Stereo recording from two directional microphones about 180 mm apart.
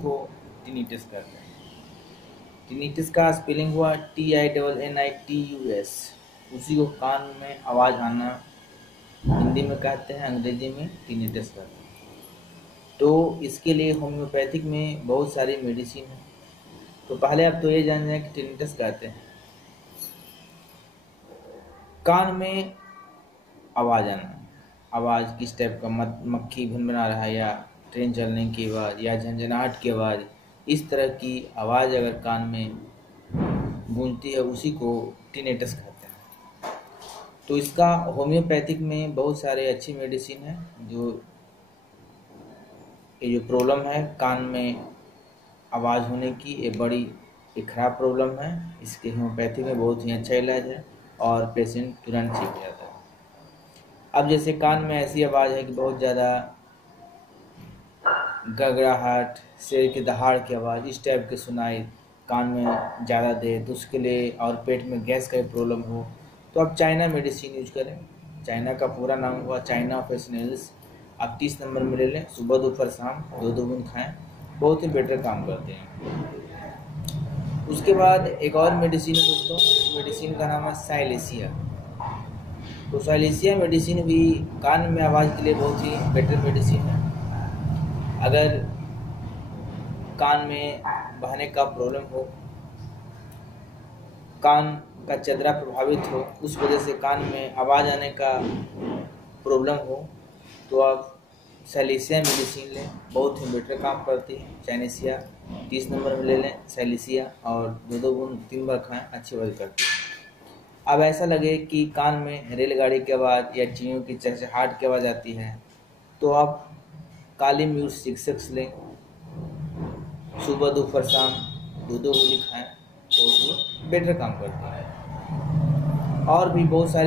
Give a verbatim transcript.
को टिनिटस करते हैं। टिनिटस का स्पेलिंग हुआ T I double N I T U S, उसी को कान में आवाज़ आना हिंदी में कहते हैं, अंग्रेजी में टिनिटस कहते हैं। तो इसके लिए होम्योपैथिक में बहुत सारी मेडिसिन है। तो पहले आप तो ये जान जाए कि टिनिटस कहते हैं कान में आवाज़ आना। आवाज़ किस टाइप का, मक्खी भुनभुना रहा है या ट्रेन चलने की आवाज़ या झंझनाहट की आवाज़, इस तरह की आवाज़ अगर कान में गूंजती है उसी को टिनिटस कहते हैं। तो इसका होम्योपैथिक में बहुत सारे अच्छी मेडिसिन है। जो ये जो प्रॉब्लम है कान में आवाज़ होने की, ये बड़ी एक खराब प्रॉब्लम है। इसके होम्योपैथिक में बहुत ही अच्छा इलाज है और पेशेंट तुरंत ठीक हो जाता है। अब जैसे कान में ऐसी आवाज़ है कि बहुत ज़्यादा गड़गड़ाहट, शेर की दहाड़ की आवाज़, इस टाइप के सुनाई कान में ज़्यादा दे, तो उसके लिए और पेट में गैस का प्रॉब्लम हो तो आप चाइना मेडिसिन यूज करें। चाइना का पूरा नाम हुआ चाइना ऑफ स्नेल्स। आप तीस नंबर में ले लें, सुबह दोपहर शाम दो दो बूंद खाएँ, बहुत ही बेटर काम करते हैं। उसके बाद एक और मेडिसिन दोस्तों, मेडिसिन का नाम है साइलेसिया। तो साइलेसिया मेडिसिन भी कान में आवाज़ के लिए बहुत ही बेटर मेडिसिन है। अगर कान में बहने का प्रॉब्लम हो, कान का चदरा प्रभावित हो, उस वजह से कान में आवाज़ आने का प्रॉब्लम हो, तो आप साइलेसिया मेडिसिन लें, बहुत ही बेटर काम करती है। चाइनेसिया तीस नंबर में ले लें साइलेसिया और दो दो बूंद तीन बार खाएं, अच्छी बात करती है। अब ऐसा लगे कि कान में रेलगाड़ी की आवाज़ या चिड़ियों की चहचहाहट की आवाज़ आती है तो आप काली म्यूट सिक्स एक्स लें, सुबह दोपहर शाम दो दो गोली खाएँ, तो बेटर काम करता है। और भी बहुत सारी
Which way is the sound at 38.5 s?
20° left (ahead or behind).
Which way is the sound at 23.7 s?
20° left (ahead or behind).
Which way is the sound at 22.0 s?
20° left (ahead or behind).